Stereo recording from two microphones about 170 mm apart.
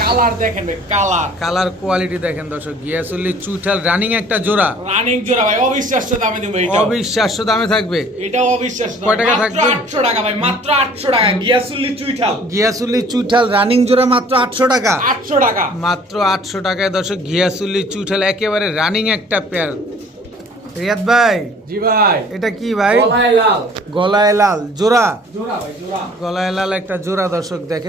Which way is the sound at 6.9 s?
Centre (ahead or behind).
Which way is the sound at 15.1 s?
55° right (ahead or behind).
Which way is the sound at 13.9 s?
35° right (ahead or behind).